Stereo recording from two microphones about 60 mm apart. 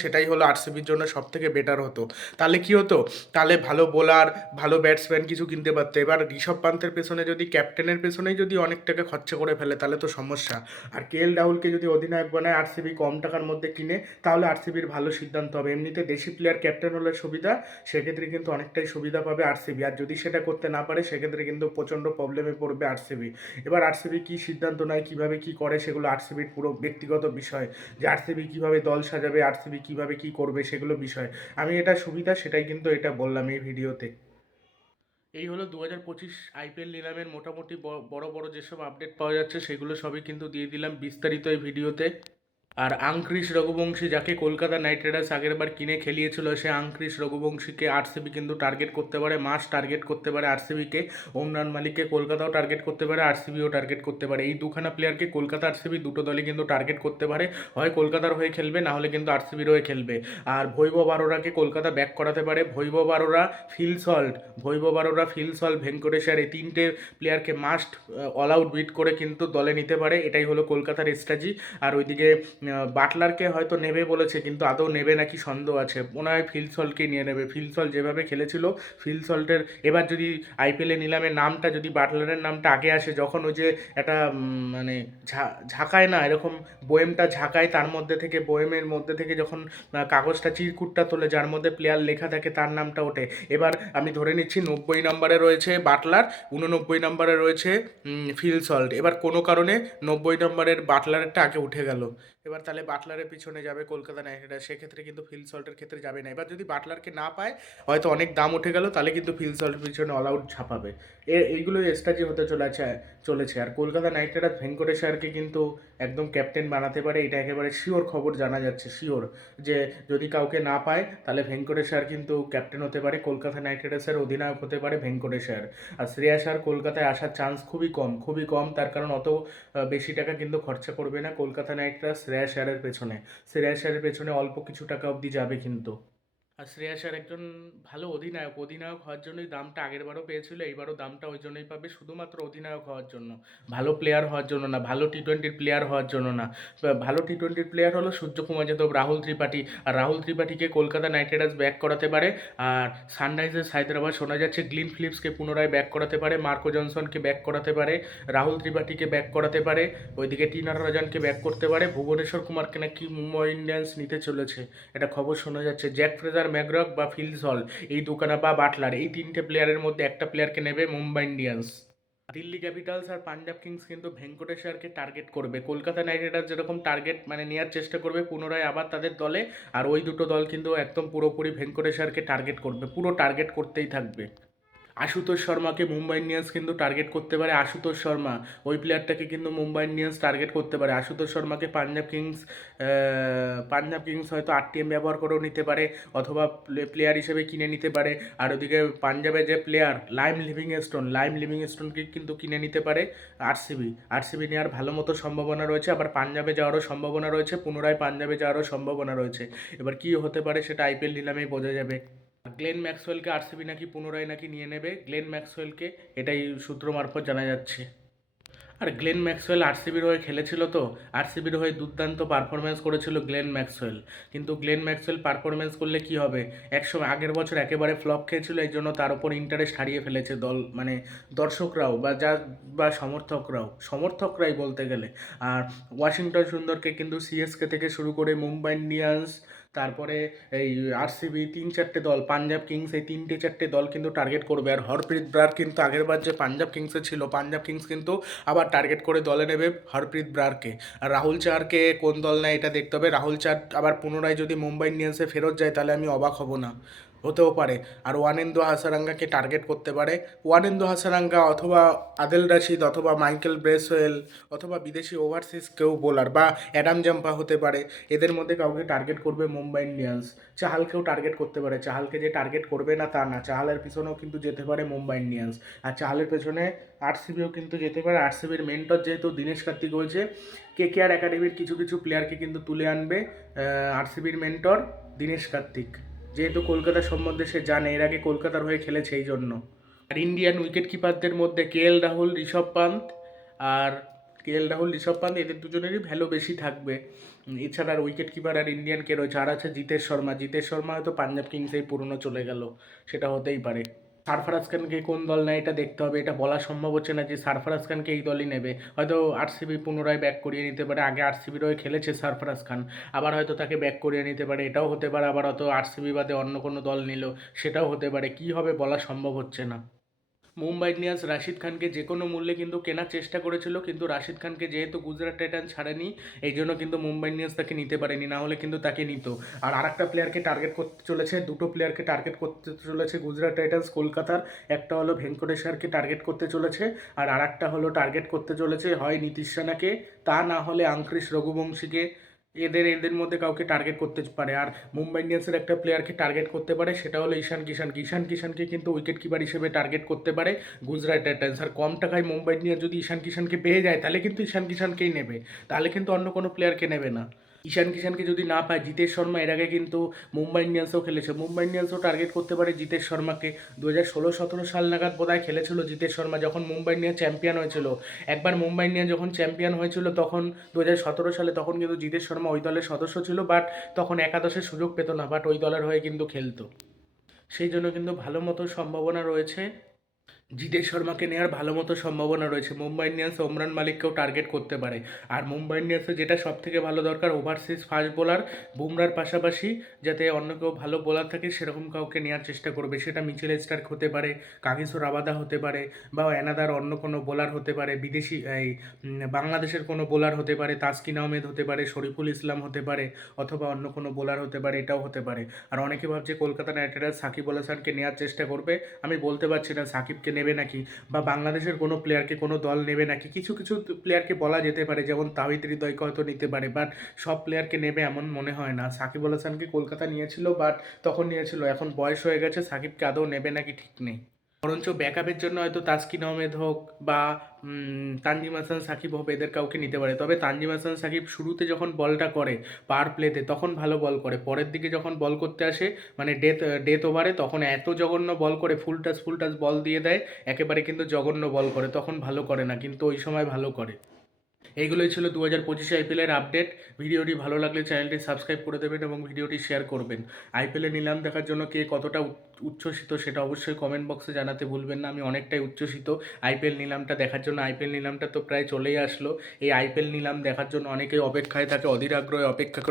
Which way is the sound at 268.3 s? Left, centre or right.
Right.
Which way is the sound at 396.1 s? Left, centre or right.
Right.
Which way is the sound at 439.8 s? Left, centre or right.
Right.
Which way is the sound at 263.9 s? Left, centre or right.
Right.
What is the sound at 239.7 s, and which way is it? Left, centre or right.
Speech, right.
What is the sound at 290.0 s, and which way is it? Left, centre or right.
Speech, centre.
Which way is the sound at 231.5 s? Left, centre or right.
Right.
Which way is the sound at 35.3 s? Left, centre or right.
Right.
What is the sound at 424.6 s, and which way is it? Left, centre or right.
Speech, centre.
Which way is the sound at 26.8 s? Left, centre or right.
Right.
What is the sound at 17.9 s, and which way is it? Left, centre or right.
Speech, right.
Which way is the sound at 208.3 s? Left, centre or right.
Right.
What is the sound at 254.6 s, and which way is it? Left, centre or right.
A man's voice, centre.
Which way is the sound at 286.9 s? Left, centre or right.
Right.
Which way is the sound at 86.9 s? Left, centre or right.
Right.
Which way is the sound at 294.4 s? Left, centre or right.
Right.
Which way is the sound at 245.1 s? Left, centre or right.
Right.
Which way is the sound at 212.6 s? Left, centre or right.
Centre.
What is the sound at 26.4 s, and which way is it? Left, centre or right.
A man's voice, right.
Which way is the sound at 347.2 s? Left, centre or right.
Right.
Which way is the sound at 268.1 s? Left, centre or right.
Right.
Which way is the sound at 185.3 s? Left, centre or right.
Right.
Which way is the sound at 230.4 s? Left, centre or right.
Right.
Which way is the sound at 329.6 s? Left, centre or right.
Right.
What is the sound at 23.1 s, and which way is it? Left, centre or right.
Speech, right.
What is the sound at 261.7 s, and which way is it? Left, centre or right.
Speech, right.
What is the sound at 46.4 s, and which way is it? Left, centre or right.
Speech, right.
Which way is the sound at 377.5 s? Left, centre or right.
Right.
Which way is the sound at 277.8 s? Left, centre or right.
Right.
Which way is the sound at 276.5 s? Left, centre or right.
Right.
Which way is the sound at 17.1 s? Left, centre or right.
Right.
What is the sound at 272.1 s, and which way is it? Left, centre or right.
A man's voice, right.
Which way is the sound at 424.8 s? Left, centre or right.
Centre.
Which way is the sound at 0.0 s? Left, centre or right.
Centre.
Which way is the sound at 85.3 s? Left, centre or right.
Right.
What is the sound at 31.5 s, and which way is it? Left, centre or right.
Speech, right.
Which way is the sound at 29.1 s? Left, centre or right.
Right.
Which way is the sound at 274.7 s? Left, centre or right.
Right.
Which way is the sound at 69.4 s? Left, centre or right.
Right.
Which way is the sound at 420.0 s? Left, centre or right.
Right.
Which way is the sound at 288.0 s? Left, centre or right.
Right.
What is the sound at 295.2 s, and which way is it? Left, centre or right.
A man's voice, right.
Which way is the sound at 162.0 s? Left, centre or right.
Right.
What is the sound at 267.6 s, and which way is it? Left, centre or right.
Speech, right.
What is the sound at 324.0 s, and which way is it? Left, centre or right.
Speech, right.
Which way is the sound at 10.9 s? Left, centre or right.
Right.